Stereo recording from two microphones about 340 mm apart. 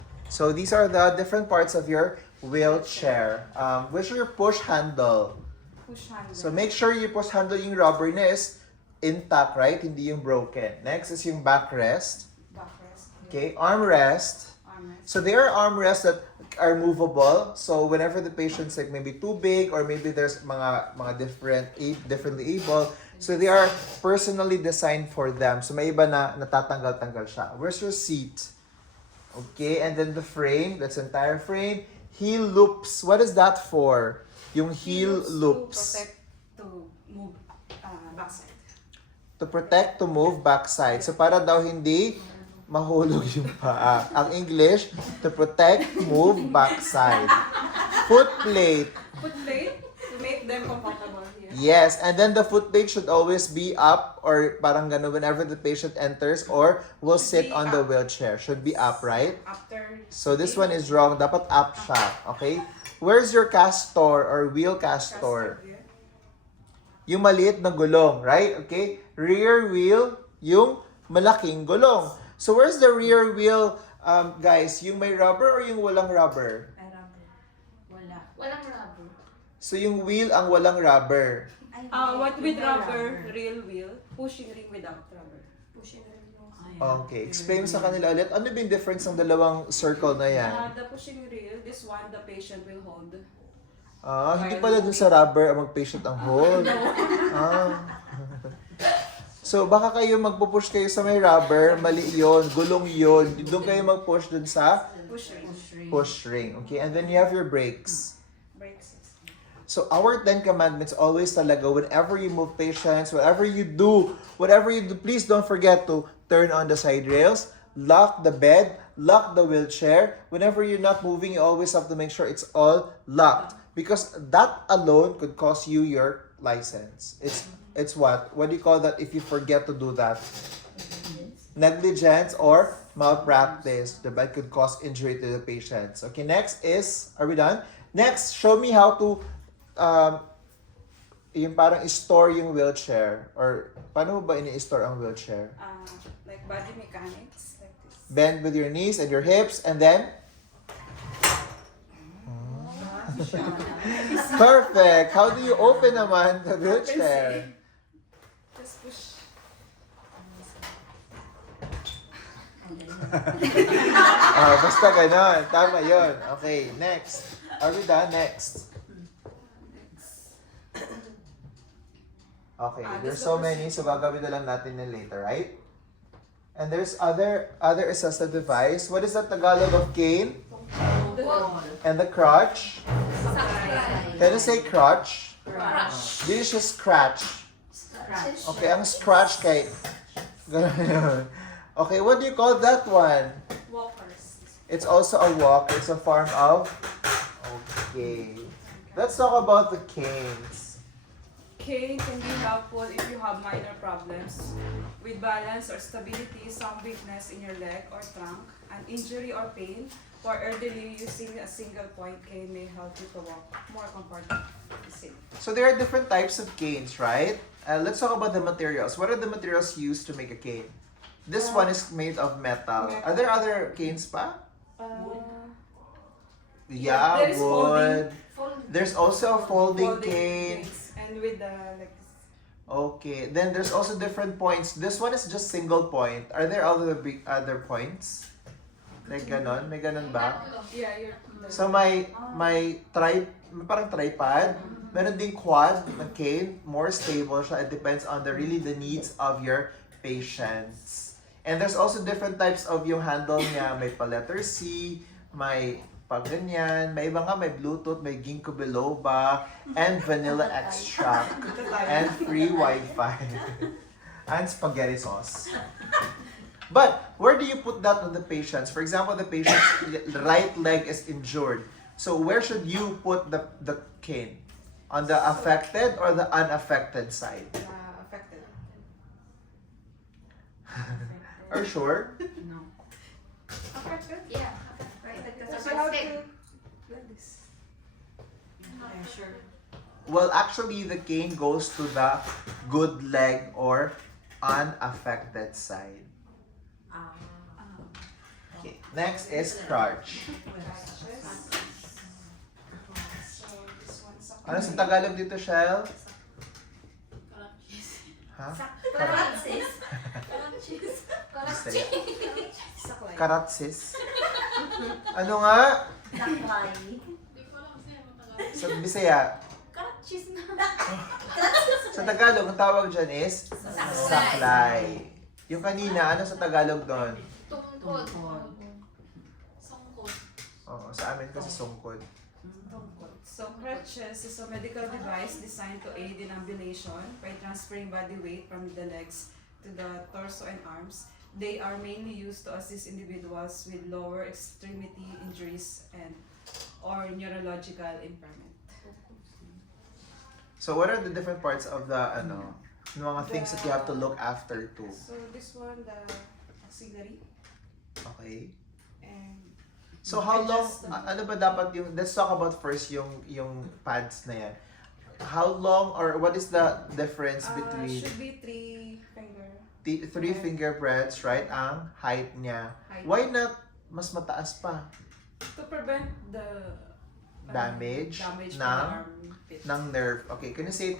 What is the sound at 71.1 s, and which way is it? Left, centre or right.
Speech, centre.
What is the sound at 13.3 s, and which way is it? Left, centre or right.
Speech, centre.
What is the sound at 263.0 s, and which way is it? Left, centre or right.
Speech, centre.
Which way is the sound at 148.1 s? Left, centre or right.
Centre.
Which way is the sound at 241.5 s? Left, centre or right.
Centre.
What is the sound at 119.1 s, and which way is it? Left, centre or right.
Speech, left.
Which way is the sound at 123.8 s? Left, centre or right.
Centre.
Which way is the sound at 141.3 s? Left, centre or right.
Centre.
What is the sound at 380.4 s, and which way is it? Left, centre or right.
Speech, centre.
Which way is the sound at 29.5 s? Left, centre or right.
Centre.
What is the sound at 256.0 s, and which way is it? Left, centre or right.
Speech, centre.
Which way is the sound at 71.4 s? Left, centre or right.
Centre.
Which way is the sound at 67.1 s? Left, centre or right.
Centre.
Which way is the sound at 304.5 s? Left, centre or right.
Centre.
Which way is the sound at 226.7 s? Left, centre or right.
Centre.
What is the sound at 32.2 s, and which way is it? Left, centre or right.
Speech, centre.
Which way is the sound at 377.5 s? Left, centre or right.
Centre.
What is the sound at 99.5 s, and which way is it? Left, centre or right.
A man's voice, centre.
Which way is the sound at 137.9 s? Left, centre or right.
Left.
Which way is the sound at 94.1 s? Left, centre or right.
Centre.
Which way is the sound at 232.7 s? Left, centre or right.
Centre.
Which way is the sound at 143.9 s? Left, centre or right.
Centre.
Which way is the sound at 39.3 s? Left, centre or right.
Centre.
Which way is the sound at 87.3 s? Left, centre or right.
Left.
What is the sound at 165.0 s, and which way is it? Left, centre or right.
Speech, centre.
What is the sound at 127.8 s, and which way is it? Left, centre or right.
Speech, left.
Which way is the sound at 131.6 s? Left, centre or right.
Left.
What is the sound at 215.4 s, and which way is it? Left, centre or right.
Speech, centre.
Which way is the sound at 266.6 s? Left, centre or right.
Centre.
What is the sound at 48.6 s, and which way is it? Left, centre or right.
Speech, centre.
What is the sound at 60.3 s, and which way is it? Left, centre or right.
Speech, centre.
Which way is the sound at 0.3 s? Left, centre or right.
Centre.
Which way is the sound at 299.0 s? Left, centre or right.
Centre.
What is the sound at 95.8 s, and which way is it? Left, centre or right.
A man's voice, centre.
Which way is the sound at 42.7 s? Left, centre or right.
Centre.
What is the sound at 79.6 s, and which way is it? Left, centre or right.
Speech, left.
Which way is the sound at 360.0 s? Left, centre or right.
Centre.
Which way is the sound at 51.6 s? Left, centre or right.
Centre.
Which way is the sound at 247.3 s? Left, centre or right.
Centre.